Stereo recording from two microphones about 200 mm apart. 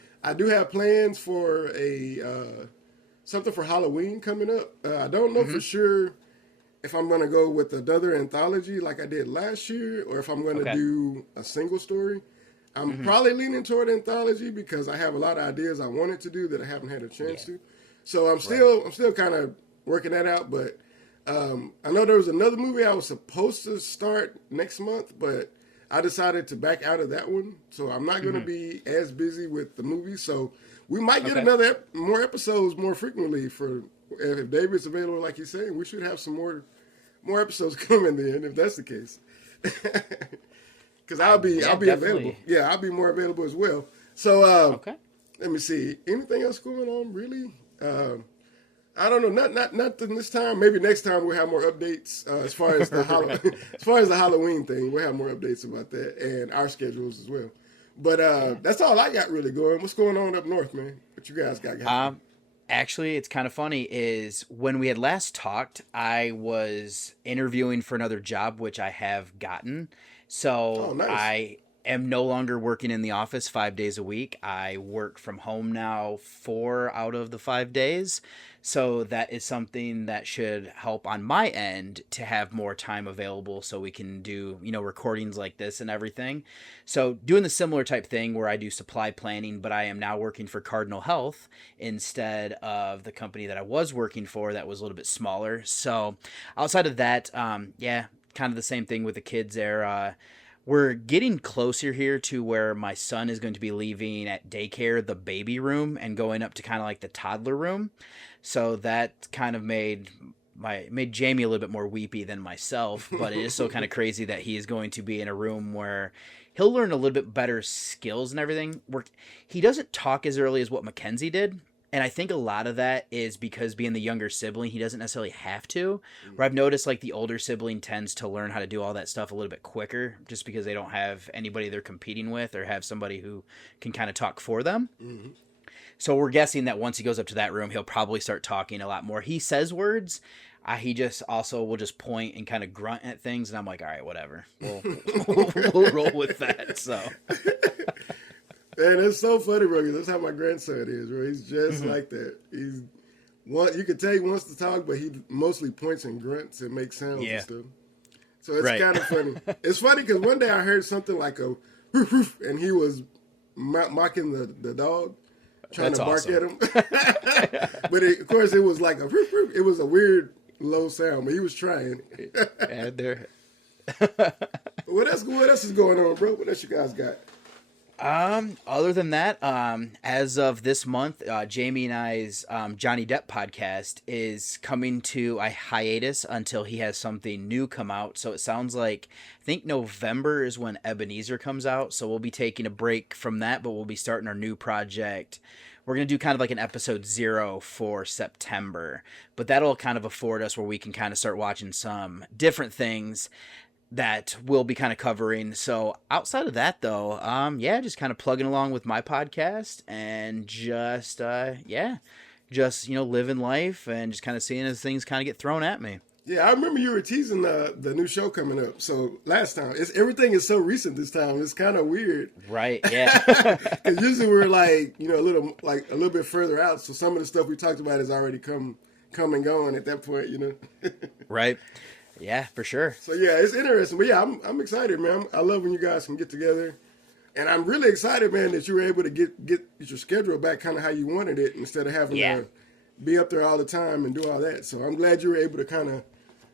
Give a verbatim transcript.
I do have plans for a uh, something for Halloween coming up. Uh, I don't know mm-hmm. for sure if I'm going to go with another anthology like I did last year, or if I'm going to okay. do a single story. I'm mm-hmm. probably leaning toward anthology because I have a lot of ideas I wanted to do that I haven't had a chance yeah. to. So I'm still right. I'm still kind of working that out. But um, I know there was another movie I was supposed to start next month, but I decided to back out of that one. So I'm not going to mm-hmm. be as busy with the movie. So we might get okay. another ep- more episodes more frequently for if David's available, like he's saying. We should have some more more episodes coming then, if that's the case. Because I'll be yeah, I'll be definitely. available. Yeah, I'll be more available as well. So uh, okay. let me see. Anything else going on? Really? Uh, I don't know. Not not nothing this time. Maybe next time we'll have more updates uh, as far as the Hall- as far as the Halloween thing. We'll have more updates about that and our schedules as well. But uh, yeah. that's all I got really going. What's going on up north, man? What you guys got? Um, actually, it's kind of funny. Is when we had last talked, I was interviewing for another job, which I have gotten. So oh, nice. I am no longer working in the office five days a week. I work from home now four out of the five days. So that is something that should help on my end to have more time available so we can do, you know, recordings like this and everything. So doing the similar type thing where I do supply planning, but I am now working for Cardinal Health instead of the company that I was working for that was a little bit smaller. So outside of that, um, yeah, kind of the same thing with the kids there. Uh, We're getting closer here to where my son is going to be leaving at daycare, the baby room, and going up to kind of like the toddler room. So that kind of made my made Jamie a little bit more weepy than myself. But it is so kind of crazy that he is going to be in a room where he'll learn a little bit better skills and everything. We're, he doesn't talk as early as what Mackenzie did. And I think a lot of that is because being the younger sibling, he doesn't necessarily have to. Where I've noticed like the older sibling tends to learn how to do all that stuff a little bit quicker just because they don't have anybody they're competing with or have somebody who can kind of talk for them. Mm-hmm. So we're guessing that once he goes up to that room, he'll probably start talking a lot more. He says words. Uh, he just also will just point and kind of grunt at things. And I'm like, all right, whatever. We'll, we'll, we'll roll with that. So... Man, it's so funny, bro, because that's how my grandson is, bro. He's just mm-hmm. like that. He's one. You could tell he wants to talk, but he mostly points and grunts and makes sounds yeah. and stuff. So it's right. kind of funny. It's funny because one day I heard something like a woof, woof, and he was mo- mocking the, the dog, trying that's to bark awesome. at him. But it, of course, it was like a woof, woof. It was a weird low sound, but he was trying. And there. What else? What else is going on, bro? What else you guys got? Um, other than that, um, as of this month, uh, Jamie and I's, um, Johnny Depp podcast is coming to a hiatus until he has something new come out. So it sounds like, I think November is when Ebenezer comes out. So we'll be taking a break from that, but we'll be starting our new project. We're going to do kind of like an episode zero for September, but that'll kind of afford us where we can kind of start watching some different things that we'll be kind of covering. So outside of that though, um, yeah, just kind of plugging along with my podcast and just, uh, yeah, just, you know, living life and just kind of seeing as things kind of get thrown at me. Yeah. I remember you were teasing the, the new show coming up. So last time it's, everything is so recent this time. It's kind of weird. Right. Yeah. Cause usually we're like, you know, a little, like a little bit further out. So some of the stuff we talked about has already come, come and gone at that point, you know? Right. Yeah, for sure. So yeah, it's interesting. But yeah, I'm I'm excited, man. I love when you guys can get together. And I'm really excited, man, that you were able to get, get your schedule back kind of how you wanted it instead of having yeah. to be up there all the time and do all that. So I'm glad you were able to kind of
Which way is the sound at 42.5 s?
55° left (ahead or behind).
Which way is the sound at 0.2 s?
45° left (ahead or behind).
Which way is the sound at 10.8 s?
45° left (ahead or behind).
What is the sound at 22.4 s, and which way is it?
Speech, 45° left (ahead or behind).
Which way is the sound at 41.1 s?
50° left (ahead or behind).